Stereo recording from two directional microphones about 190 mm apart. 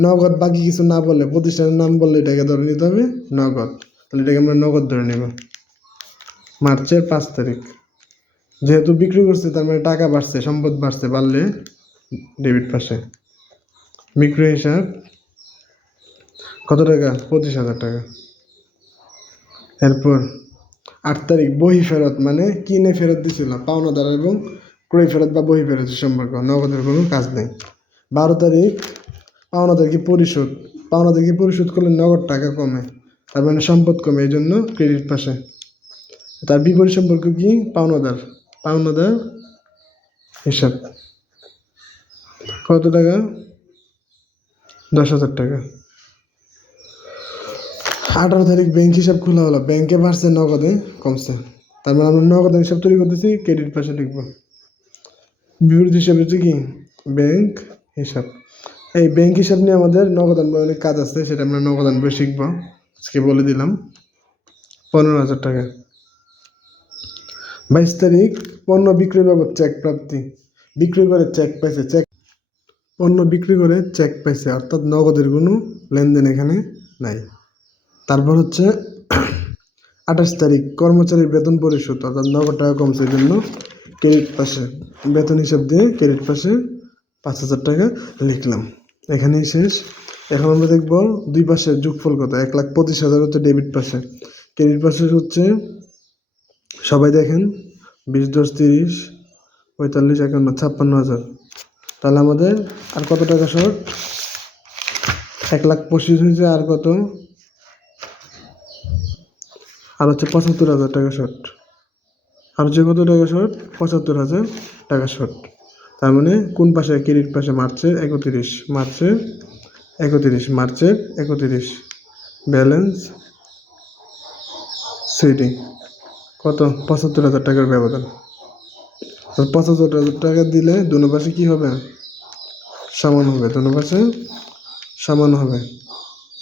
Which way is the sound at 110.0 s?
10° left (ahead or behind).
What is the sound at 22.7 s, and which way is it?
A man's voice, 25° left (ahead or behind).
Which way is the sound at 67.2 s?
5° left (ahead or behind).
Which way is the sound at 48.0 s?
25° left (ahead or behind).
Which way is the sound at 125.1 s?
15° left (ahead or behind).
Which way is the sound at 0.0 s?
20° left (ahead or behind).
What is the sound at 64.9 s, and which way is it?
Speech, 5° left (ahead or behind).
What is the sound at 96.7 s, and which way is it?
Speech, 15° left (ahead or behind).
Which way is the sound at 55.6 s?
10° left (ahead or behind).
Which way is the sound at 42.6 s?
5° left (ahead or behind).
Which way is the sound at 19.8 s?
10° left (ahead or behind).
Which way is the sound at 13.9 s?
10° left (ahead or behind).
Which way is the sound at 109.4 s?
15° left (ahead or behind).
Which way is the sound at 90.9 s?
15° left (ahead or behind).